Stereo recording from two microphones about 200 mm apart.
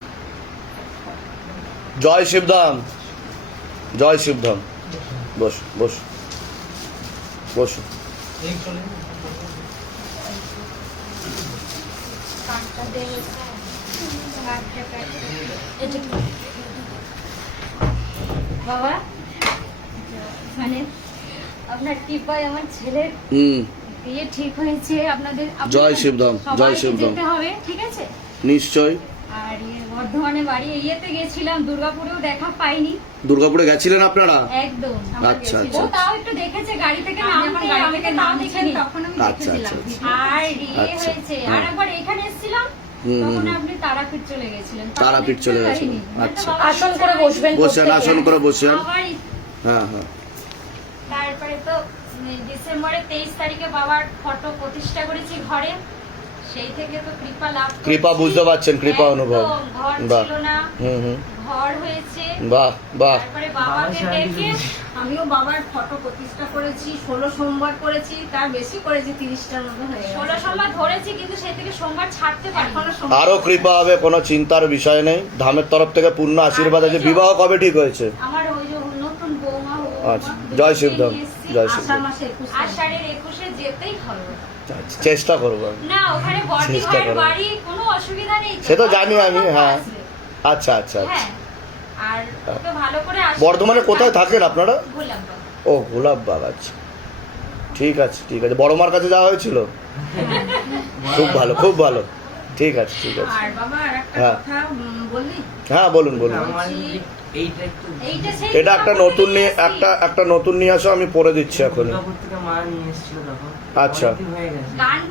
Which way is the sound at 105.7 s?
40° right (ahead or behind).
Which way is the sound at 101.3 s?
35° right (ahead or behind).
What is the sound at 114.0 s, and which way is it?
Speech, 40° right (ahead or behind).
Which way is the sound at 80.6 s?
30° right (ahead or behind).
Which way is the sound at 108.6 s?
40° right (ahead or behind).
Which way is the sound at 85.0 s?
40° right (ahead or behind).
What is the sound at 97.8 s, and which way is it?
Speech, 35° right (ahead or behind).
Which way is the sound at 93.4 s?
40° right (ahead or behind).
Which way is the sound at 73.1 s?
40° right (ahead or behind).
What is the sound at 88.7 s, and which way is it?
Speech, 40° right (ahead or behind).